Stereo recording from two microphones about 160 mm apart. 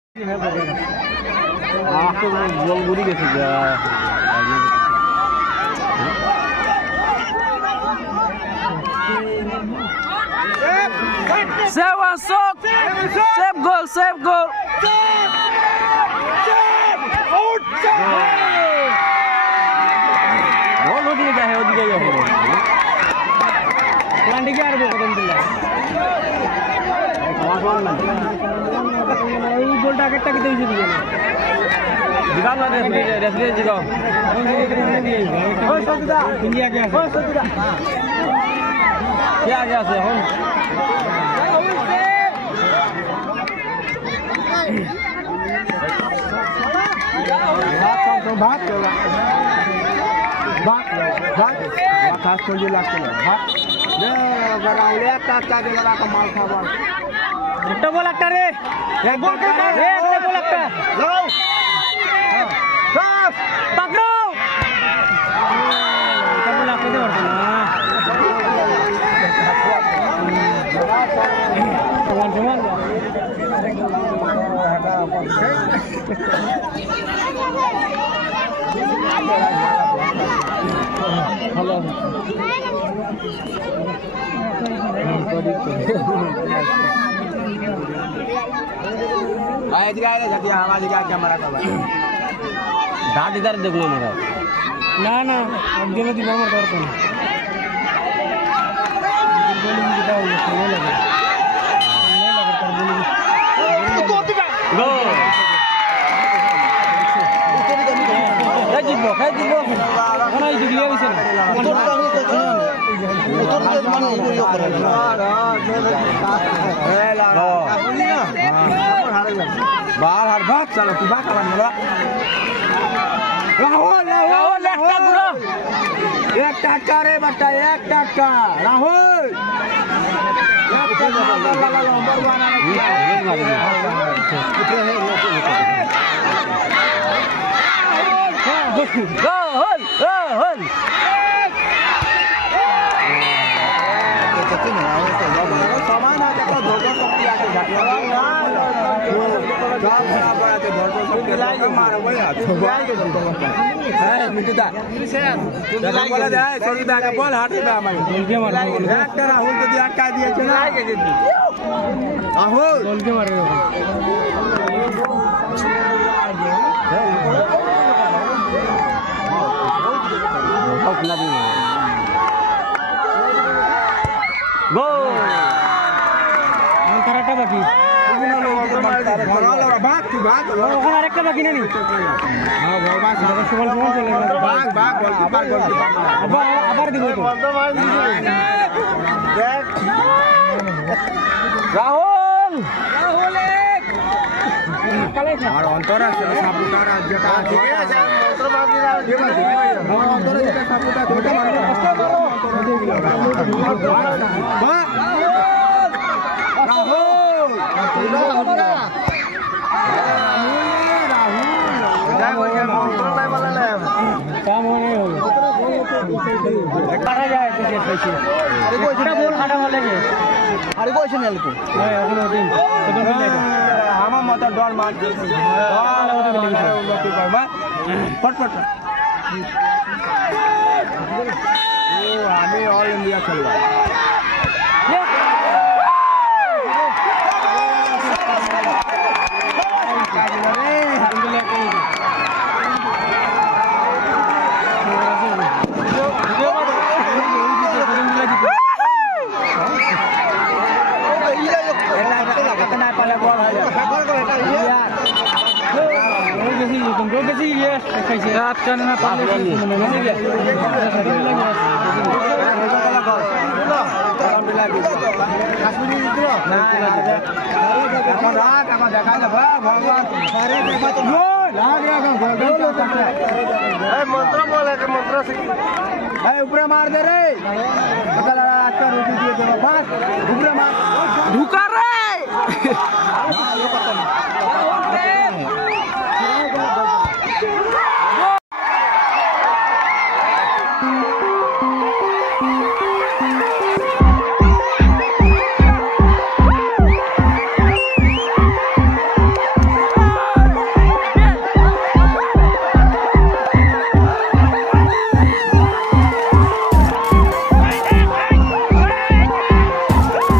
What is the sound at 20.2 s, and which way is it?
Crowd, 85° right.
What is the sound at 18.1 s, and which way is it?
Speech, 55° right (ahead or behind).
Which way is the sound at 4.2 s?
10° right (ahead or behind).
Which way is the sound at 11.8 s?
10° right (ahead or behind).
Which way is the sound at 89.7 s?
55° left (ahead or behind).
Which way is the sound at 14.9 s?
80° right.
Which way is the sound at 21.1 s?
75° right (ahead or behind).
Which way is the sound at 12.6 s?
90° right.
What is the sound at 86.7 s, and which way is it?
Speech, 90° right.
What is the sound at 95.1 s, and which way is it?
Speech, 50° right (ahead or behind).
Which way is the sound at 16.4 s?
90° right.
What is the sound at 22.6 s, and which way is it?
Run, 90° right.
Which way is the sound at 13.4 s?
Centre (ahead or behind).